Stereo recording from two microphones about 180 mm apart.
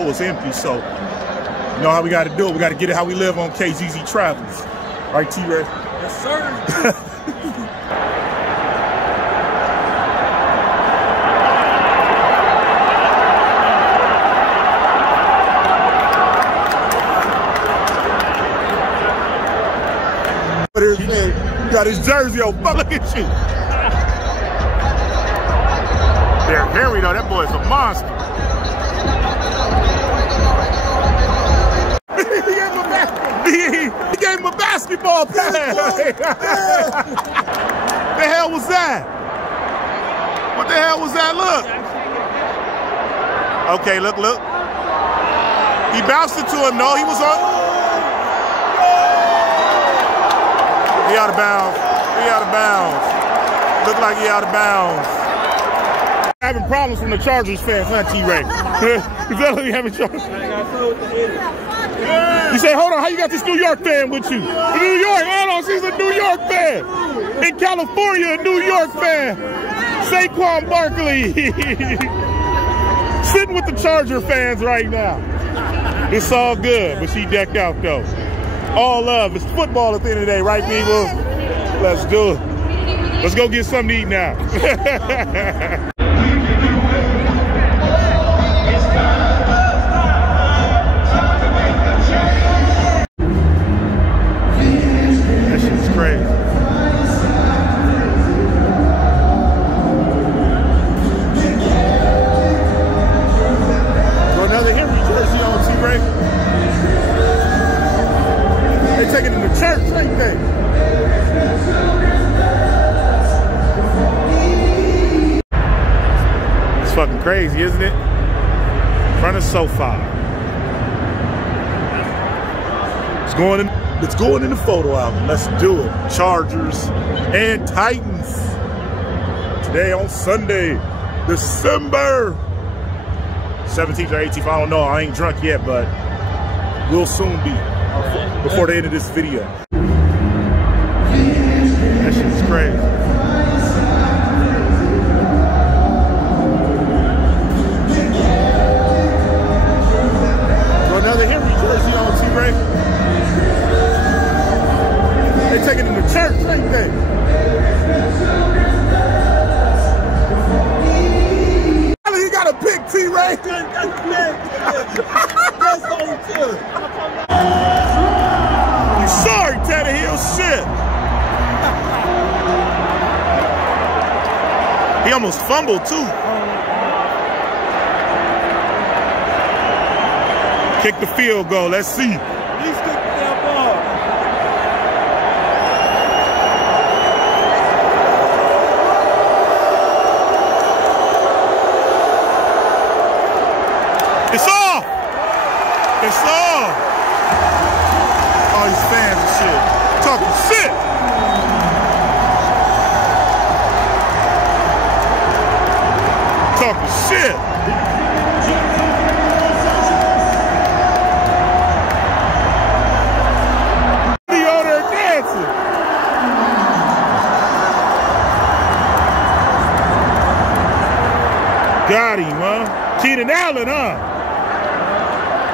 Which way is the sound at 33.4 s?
Centre (ahead or behind).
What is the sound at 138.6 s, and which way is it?
Speech, 10° right (ahead or behind).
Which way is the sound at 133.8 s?
Centre (ahead or behind).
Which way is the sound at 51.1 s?
Centre (ahead or behind).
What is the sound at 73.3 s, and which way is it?
Speech, 5° left (ahead or behind).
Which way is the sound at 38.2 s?
Centre (ahead or behind).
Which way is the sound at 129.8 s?
Centre (ahead or behind).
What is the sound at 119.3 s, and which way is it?
A man's voice, 5° left (ahead or behind).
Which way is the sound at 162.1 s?
20° right (ahead or behind).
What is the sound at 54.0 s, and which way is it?
Speech, centre (ahead or behind).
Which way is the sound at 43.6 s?
5° left (ahead or behind).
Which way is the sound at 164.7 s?
10° right (ahead or behind).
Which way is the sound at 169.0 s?
10° left (ahead or behind).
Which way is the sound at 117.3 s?
10° left (ahead or behind).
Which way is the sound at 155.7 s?
20° left (ahead or behind).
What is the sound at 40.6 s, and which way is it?
A man's voice, 5° left (ahead or behind).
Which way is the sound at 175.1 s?
5° left (ahead or behind).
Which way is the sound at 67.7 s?
Centre (ahead or behind).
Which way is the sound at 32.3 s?
15° right (ahead or behind).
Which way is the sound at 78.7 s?
10° left (ahead or behind).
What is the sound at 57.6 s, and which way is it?
Speech, 20° left (ahead or behind).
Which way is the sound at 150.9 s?
25° left (ahead or behind).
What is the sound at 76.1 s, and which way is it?
Speech, centre (ahead or behind).